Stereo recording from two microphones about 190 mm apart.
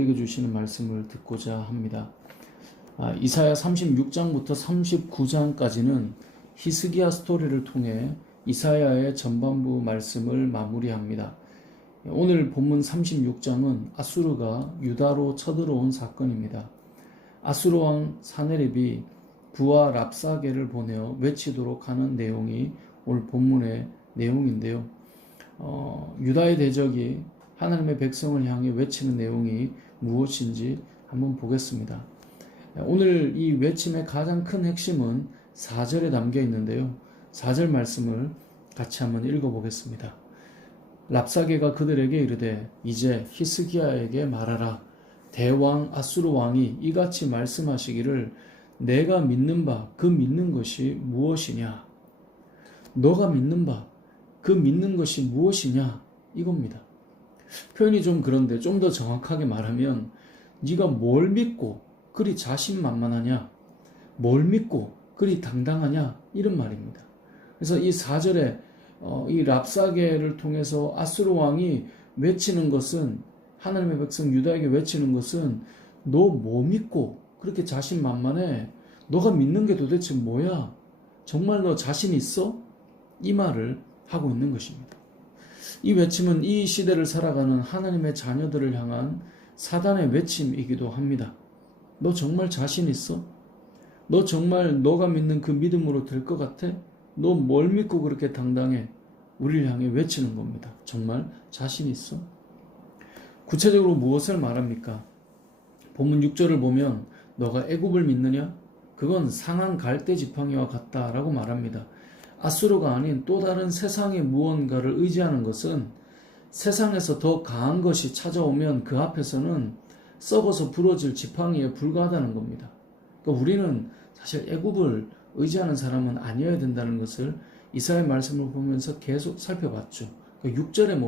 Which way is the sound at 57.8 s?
40° left (ahead or behind).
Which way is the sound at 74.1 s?
45° left (ahead or behind).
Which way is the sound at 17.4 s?
40° left (ahead or behind).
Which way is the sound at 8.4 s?
40° left (ahead or behind).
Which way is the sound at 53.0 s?
40° left (ahead or behind).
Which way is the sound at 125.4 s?
45° left (ahead or behind).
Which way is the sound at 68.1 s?
45° left (ahead or behind).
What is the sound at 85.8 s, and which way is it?
Speech, 40° left (ahead or behind).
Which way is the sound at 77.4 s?
40° left (ahead or behind).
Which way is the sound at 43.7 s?
45° left (ahead or behind).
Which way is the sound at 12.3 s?
40° left (ahead or behind).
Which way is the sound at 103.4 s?
40° left (ahead or behind).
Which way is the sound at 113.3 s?
45° left (ahead or behind).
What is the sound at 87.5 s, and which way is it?
Speech, 45° left (ahead or behind).